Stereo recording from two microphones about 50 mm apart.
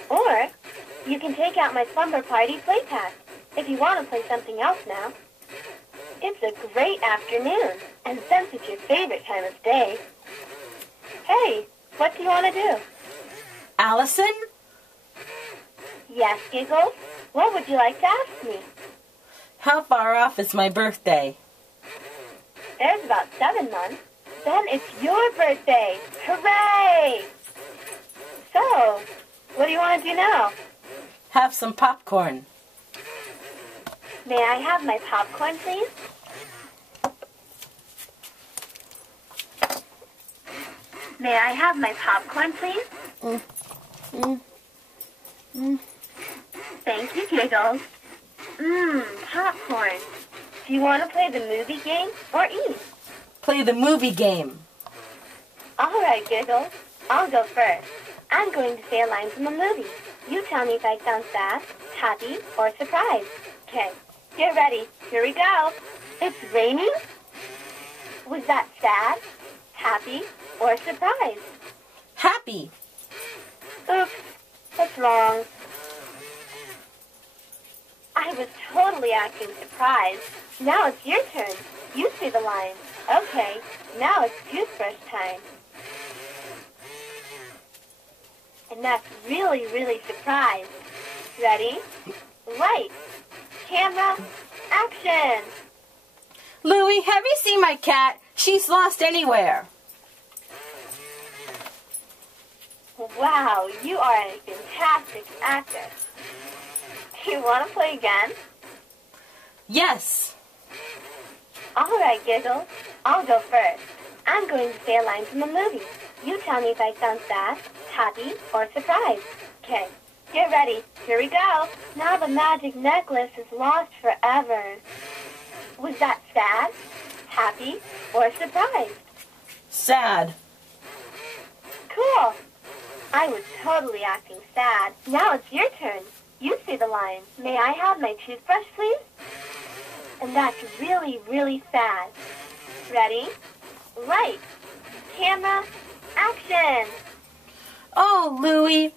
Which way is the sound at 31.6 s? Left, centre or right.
Centre.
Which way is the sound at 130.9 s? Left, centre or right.
Centre.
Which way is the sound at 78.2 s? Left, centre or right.
Centre.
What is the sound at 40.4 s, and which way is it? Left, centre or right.
Speech, centre.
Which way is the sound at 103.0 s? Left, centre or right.
Centre.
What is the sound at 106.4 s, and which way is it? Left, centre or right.
Dog, centre.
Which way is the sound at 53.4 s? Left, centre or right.
Right.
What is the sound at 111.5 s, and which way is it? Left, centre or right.
A woman's voice, centre.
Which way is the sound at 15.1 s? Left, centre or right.
Centre.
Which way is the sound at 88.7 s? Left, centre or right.
Centre.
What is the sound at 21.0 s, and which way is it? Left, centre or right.
A woman's voice, right.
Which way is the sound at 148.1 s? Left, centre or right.
Right.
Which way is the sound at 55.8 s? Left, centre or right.
Centre.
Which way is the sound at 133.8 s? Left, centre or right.
Centre.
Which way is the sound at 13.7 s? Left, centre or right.
Right.